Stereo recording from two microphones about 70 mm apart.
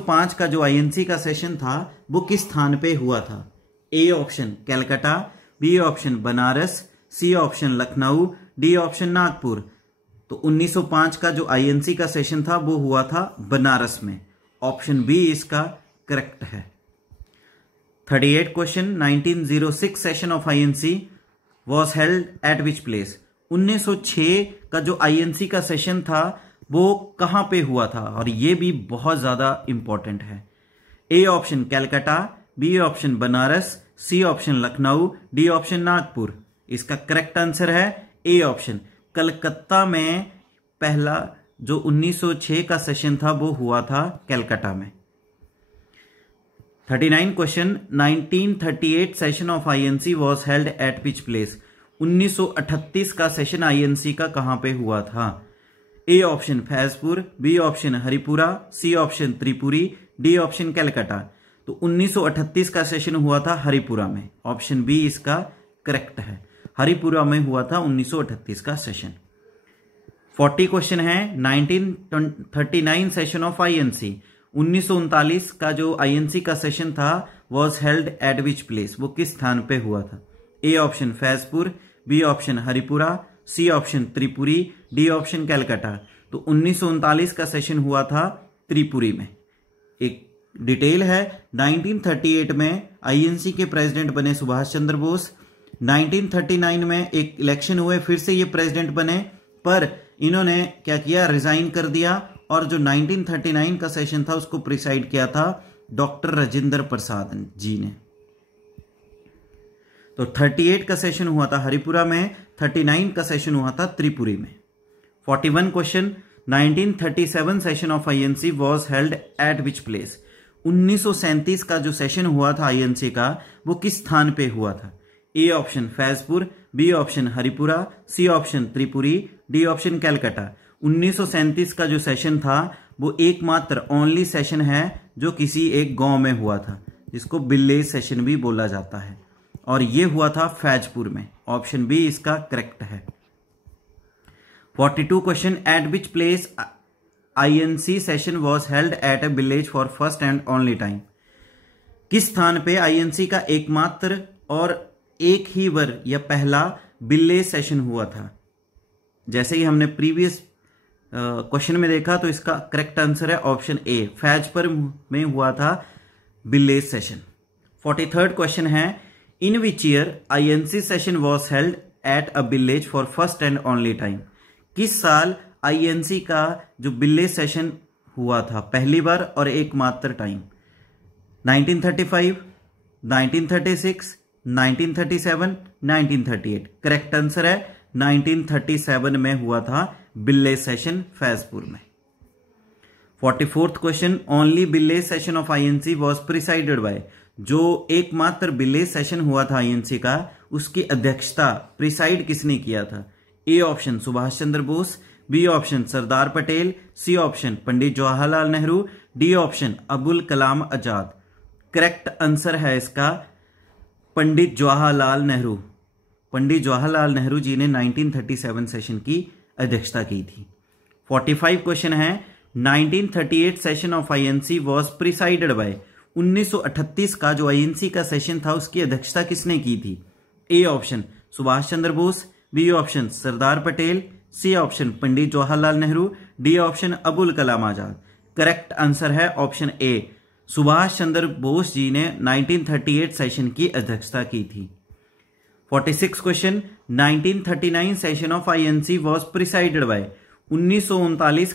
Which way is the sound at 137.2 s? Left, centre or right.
Left.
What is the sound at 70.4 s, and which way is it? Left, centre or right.
Speech, left.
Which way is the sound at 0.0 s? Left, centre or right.
Left.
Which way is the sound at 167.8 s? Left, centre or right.
Left.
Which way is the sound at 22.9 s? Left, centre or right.
Left.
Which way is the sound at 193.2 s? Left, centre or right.
Left.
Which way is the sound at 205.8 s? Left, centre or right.
Left.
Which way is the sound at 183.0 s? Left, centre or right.
Left.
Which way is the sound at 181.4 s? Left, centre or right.
Left.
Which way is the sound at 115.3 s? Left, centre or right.
Left.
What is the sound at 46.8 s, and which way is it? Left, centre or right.
Speech, left.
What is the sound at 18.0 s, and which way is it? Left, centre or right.
Speech, left.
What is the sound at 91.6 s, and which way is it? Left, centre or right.
Speech, left.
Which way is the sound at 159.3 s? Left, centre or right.
Left.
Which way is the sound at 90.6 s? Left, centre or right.
Left.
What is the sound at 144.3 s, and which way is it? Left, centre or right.
A man's voice, left.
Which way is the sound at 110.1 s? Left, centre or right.
Left.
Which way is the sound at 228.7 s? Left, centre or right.
Left.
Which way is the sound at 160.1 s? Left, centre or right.
Left.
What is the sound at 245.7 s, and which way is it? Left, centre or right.
Speech, left.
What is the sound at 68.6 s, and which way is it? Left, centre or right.
Speech, left.